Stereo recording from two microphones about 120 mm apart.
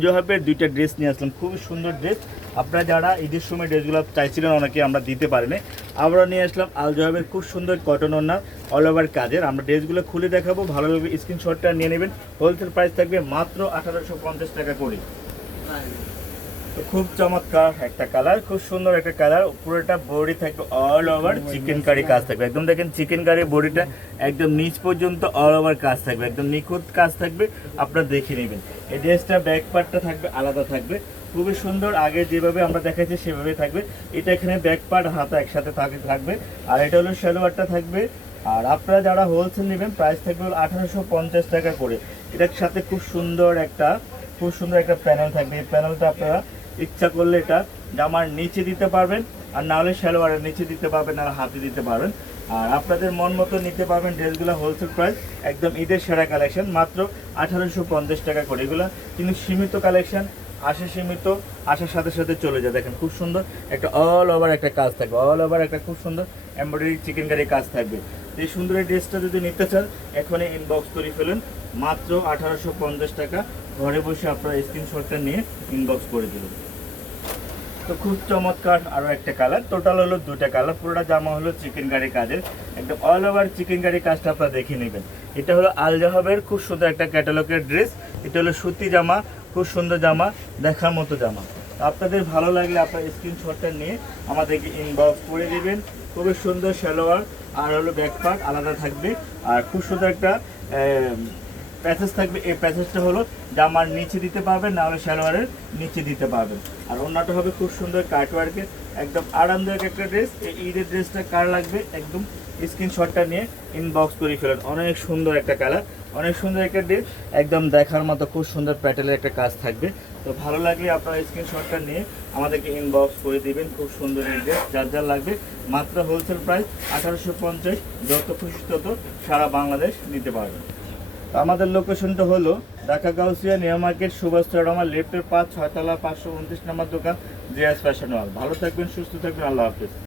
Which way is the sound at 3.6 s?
10° right (ahead or behind).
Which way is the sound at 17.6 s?
10° right (ahead or behind).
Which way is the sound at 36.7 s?
20° right (ahead or behind).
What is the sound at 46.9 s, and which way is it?
Speech, 5° right (ahead or behind).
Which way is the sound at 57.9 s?
15° right (ahead or behind).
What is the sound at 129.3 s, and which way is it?
Speech, 10° right (ahead or behind).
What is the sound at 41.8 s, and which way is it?
Speech, 10° right (ahead or behind).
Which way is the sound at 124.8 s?
15° right (ahead or behind).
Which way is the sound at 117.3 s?
25° right (ahead or behind).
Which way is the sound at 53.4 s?
15° right (ahead or behind).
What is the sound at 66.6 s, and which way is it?
Speech, 15° right (ahead or behind).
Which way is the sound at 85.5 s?
15° right (ahead or behind).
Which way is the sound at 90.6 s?
25° right (ahead or behind).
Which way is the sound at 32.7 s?
10° right (ahead or behind).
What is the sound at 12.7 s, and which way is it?
Speech, 5° left (ahead or behind).